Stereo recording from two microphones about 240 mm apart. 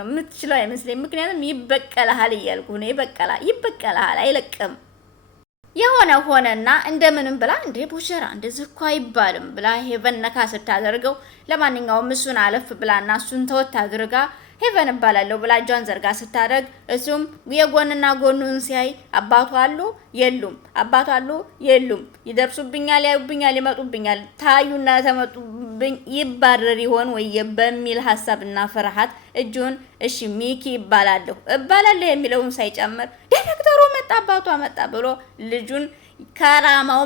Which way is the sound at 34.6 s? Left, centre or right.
Centre.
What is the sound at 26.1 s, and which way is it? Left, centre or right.
A woman's voice, centre.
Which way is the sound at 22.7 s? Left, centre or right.
Centre.